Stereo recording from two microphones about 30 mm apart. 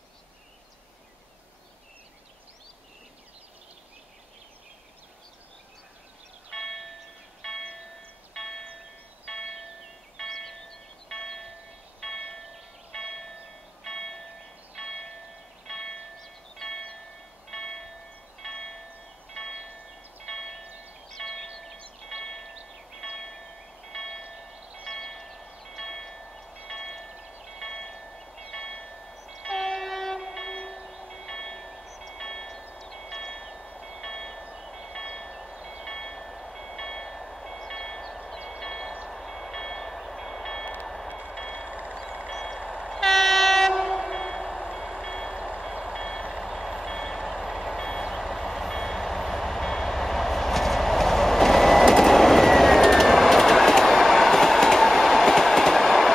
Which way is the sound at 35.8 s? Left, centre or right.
Centre.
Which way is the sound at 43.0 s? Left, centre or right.
Centre.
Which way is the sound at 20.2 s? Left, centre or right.
Centre.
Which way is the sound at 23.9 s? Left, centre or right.
Centre.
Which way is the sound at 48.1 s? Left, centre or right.
Centre.